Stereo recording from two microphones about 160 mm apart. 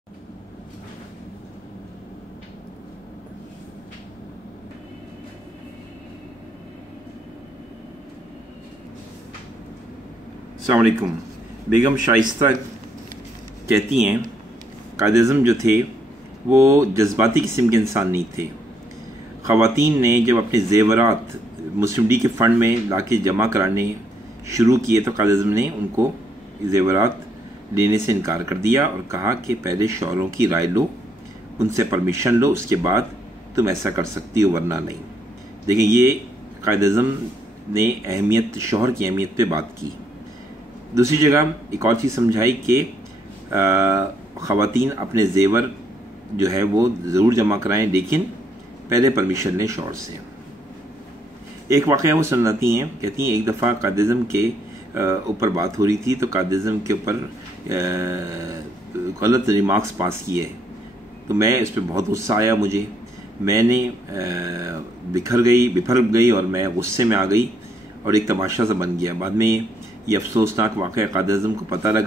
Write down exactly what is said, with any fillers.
अस्सलाम वालेकुम। बेगम शाइस्ता कहती हैं कायद आज़म जो थे वो जज्बाती किस्म के इंसान नहीं थे। ख़वातीन ने जब अपने ज़ेवरात मुस्लिम लीग के फ़ंड में लाके जमा कराने शुरू किए तो कायद आज़म ने उनको ज़ेवरात लेने से इनकार कर दिया और कहा कि पहले शौहरों की राय लो, उनसे परमिशन लो, उसके बाद तुम ऐसा कर सकती हो वरना नहीं। देखिए ये कायद आज़म ने अहमियत शौहर की अहमियत पे बात की। दूसरी जगह एक और चीज़ समझाई कि ख़वातीन अपने ज़ेवर जो है वो ज़रूर जमा कराएं लेकिन पहले परमिशन लें शौहर से। एक वाक़या वो सुनाती हैं, कहती हैं एक दफ़ा कायद आज़म के ऊपर बात हो रही थी तो कायद आज़म के ऊपर गलत रिमार्क्स पास किए तो मैं इस पर बहुत गुस्सा आया मुझे। मैंने बिखर गई बिफर गई और मैं गुस्से में आ गई और एक तमाशा सा बन गया। बाद में ये अफसोसनाक वाक़या कायद आज़म को पता लगा।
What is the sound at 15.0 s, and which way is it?
Speech, 20° right (ahead or behind).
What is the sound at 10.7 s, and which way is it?
Speech, 10° right (ahead or behind).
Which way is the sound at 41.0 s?
20° right (ahead or behind).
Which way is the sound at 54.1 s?
15° right (ahead or behind).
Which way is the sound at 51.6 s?
20° right (ahead or behind).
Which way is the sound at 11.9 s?
60° right (ahead or behind).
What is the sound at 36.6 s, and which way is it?
Speech, 15° right (ahead or behind).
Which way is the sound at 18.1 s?
15° right (ahead or behind).